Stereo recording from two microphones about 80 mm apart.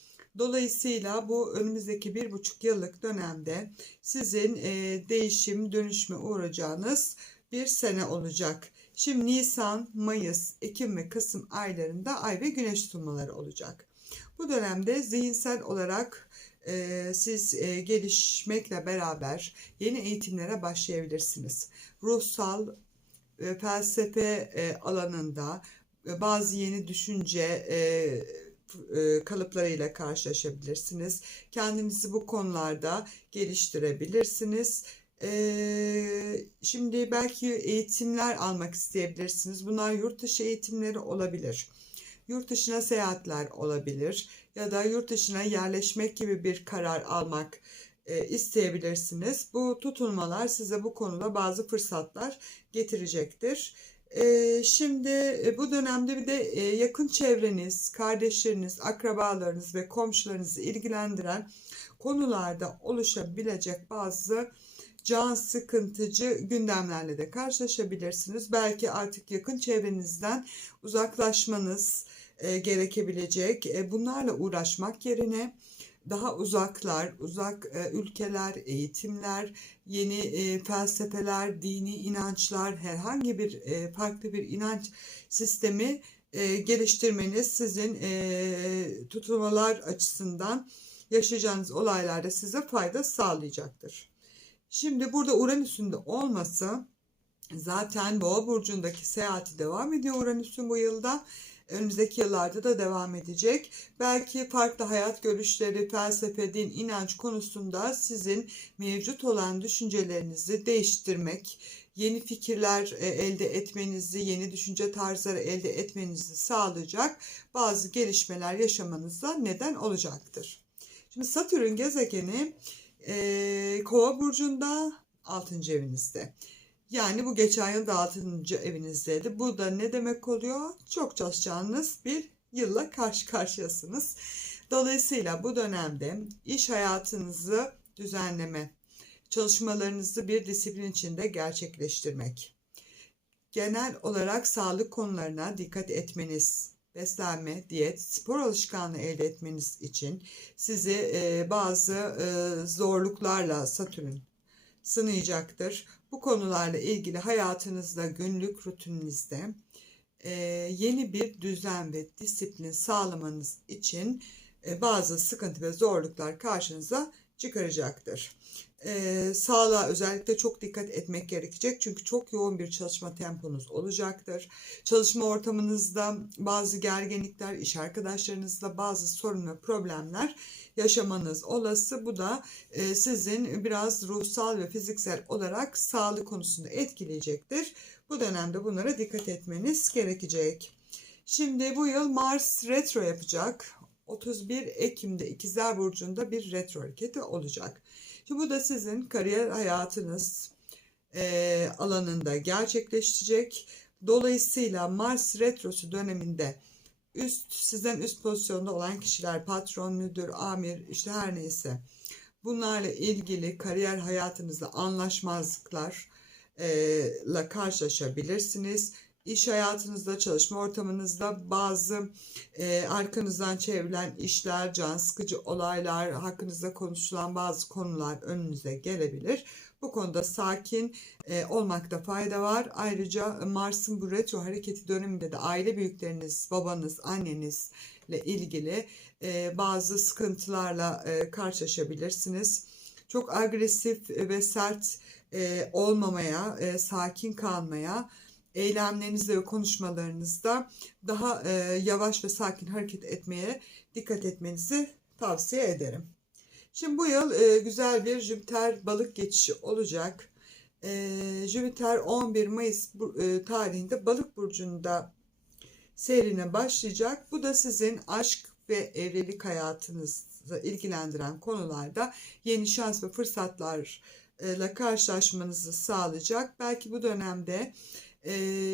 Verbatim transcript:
Dolayısıyla bu önümüzdeki bir buçuk yıllık dönemde sizin e, değişim, dönüşme uğrayacağınız bir sene olacak. Şimdi Nisan, Mayıs, Ekim ve Kasım aylarında ay ve güneş tutulmaları olacak. Bu dönemde zihinsel olarak e, siz e, gelişmekle beraber yeni eğitimlere başlayabilirsiniz. Ruhsal ve felsefe e, alanında e, bazı yeni düşünce e, kalıplarıyla karşılaşabilirsiniz. Kendinizi bu konularda geliştirebilirsiniz. Ee, şimdi belki eğitimler almak isteyebilirsiniz. Bunlar yurt dışı eğitimleri olabilir. Yurt dışına seyahatler olabilir. Ya da yurt dışına yerleşmek gibi bir karar almak e, isteyebilirsiniz. Bu tutulmalar size bu konuda bazı fırsatlar getirecektir. Ee, şimdi bu dönemde bir de yakın çevreniz, kardeşleriniz, akrabalarınız ve komşularınızı ilgilendiren konularda oluşabilecek bazı can sıkıntıcı gündemlerle de karşılaşabilirsiniz. Belki artık yakın çevrenizden uzaklaşmanız e, gerekebilecek. E, bunlarla uğraşmak yerine daha uzaklar, uzak e, ülkeler, eğitimler, yeni e, felsefeler, dini inançlar, herhangi bir e, farklı bir inanç sistemi e, geliştirmeniz sizin e, tutulmalar açısından yaşayacağınız olaylarda size fayda sağlayacaktır. Şimdi burada Uranüs'ün de olması, zaten Boğa burcundaki seyahati devam ediyor Uranüs'ün bu yılda. Önümüzdeki yıllarda da devam edecek. Belki farklı hayat görüşleri, felsefe, din, inanç konusunda sizin mevcut olan düşüncelerinizi değiştirmek, yeni fikirler elde etmenizi, yeni düşünce tarzları elde etmenizi sağlayacak bazı gelişmeler yaşamanıza neden olacaktır. Şimdi Satürn gezegeni e, Kova burcunda altıncı evinizde. Yani bu geçen yıl da altıncı evinizdeydi. Bu da ne demek oluyor? Çok çalışacağınız bir yılla karşı karşıyasınız. Dolayısıyla bu dönemde iş hayatınızı düzenleme, çalışmalarınızı bir disiplin içinde gerçekleştirmek, genel olarak sağlık konularına dikkat etmeniz, beslenme, diyet, spor alışkanlığı elde etmeniz için sizi e, bazı e, zorluklarla Satürn sınayacaktır. Bu konularla ilgili hayatınızda, günlük rutininizde e, yeni bir düzen ve disiplin sağlamanız için e, bazı sıkıntı ve zorluklar karşınıza çıkaracaktır. E, sağlığa özellikle çok dikkat etmek gerekecek. Çünkü çok yoğun bir çalışma temponuz olacaktır. Çalışma ortamınızda bazı gerginlikler, iş arkadaşlarınızla bazı sorun ve problemler yaşamanız olası. Bu da e, sizin biraz ruhsal ve fiziksel olarak sağlık konusunda etkileyecektir. Bu dönemde bunlara dikkat etmeniz gerekecek. Şimdi bu yıl Mars retro yapacak. otuz bir Ekim'de İkizler Burcu'nda bir retro hareketi olacak. Şimdi bu da sizin kariyer hayatınız e, alanında gerçekleşecek. Dolayısıyla Mars retrosu döneminde üst sizden üst pozisyonda olan kişiler, patron, müdür, amir, işte her neyse, bunlarla ilgili kariyer hayatınızda anlaşmazlıklarla karşılaşabilirsiniz. İş hayatınızda, çalışma ortamınızda bazı e, arkanızdan çevrilen işler, can sıkıcı olaylar, hakkınızda konuşulan bazı konular önünüze gelebilir. Bu konuda sakin e, olmakta fayda var. Ayrıca Mars'ın bu retro hareketi döneminde de aile büyükleriniz, babanız, annenizle ilgili e, bazı sıkıntılarla e, karşılaşabilirsiniz. Çok agresif ve sert e, olmamaya, e, sakin kalmaya, eylemlerinizde ve konuşmalarınızda daha e, yavaş ve sakin hareket etmeye dikkat etmenizi tavsiye ederim. Şimdi bu yıl e, güzel bir Jüpiter balık geçişi olacak. E, Jüpiter on bir Mayıs e, tarihinde balık burcunda seyrine başlayacak. Bu da sizin aşk ve evlilik hayatınızla ilgilendiren konularda yeni şans ve fırsatlarla karşılaşmanızı sağlayacak. Belki bu dönemde e,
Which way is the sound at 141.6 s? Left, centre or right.
Centre.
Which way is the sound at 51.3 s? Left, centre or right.
Right.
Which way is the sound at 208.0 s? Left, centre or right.
Right.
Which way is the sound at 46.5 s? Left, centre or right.
Right.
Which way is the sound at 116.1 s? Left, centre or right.
Right.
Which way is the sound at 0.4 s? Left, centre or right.
Right.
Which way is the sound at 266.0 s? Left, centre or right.
Right.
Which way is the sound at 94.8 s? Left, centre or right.
Right.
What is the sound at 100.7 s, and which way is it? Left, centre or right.
Speech, right.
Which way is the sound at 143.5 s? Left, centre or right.
Right.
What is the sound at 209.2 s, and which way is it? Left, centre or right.
Speech, right.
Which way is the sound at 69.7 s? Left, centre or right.
Right.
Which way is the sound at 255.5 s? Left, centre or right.
Right.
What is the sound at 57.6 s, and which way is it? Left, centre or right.
Speech, right.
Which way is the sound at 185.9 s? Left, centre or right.
Right.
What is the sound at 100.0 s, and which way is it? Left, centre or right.
Speech, centre.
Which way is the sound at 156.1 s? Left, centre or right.
Centre.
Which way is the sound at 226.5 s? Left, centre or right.
Centre.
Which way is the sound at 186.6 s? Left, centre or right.
Right.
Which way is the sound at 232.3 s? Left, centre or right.
Right.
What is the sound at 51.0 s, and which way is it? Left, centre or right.
Speech, centre.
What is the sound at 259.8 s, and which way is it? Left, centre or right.
Speech, right.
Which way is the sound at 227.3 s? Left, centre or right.
Right.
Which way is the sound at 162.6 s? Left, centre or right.
Right.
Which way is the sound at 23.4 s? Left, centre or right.
Right.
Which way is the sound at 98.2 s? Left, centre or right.
Centre.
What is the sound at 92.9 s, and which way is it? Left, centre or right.
Speech, right.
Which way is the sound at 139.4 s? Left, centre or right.
Right.